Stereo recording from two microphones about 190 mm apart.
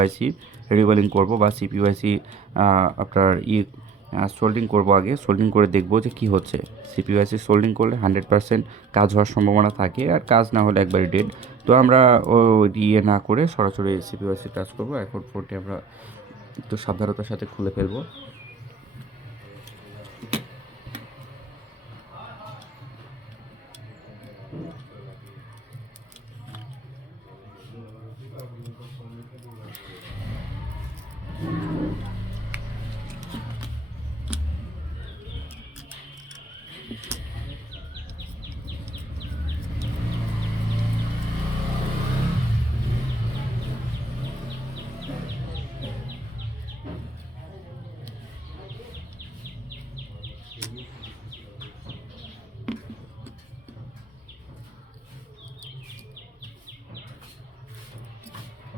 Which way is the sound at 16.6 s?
25° right (ahead or behind).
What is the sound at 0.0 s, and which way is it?
Speech, 35° right (ahead or behind).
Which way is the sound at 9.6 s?
30° right (ahead or behind).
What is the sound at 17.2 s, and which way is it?
Speech, 5° right (ahead or behind).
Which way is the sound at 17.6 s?
10° left (ahead or behind).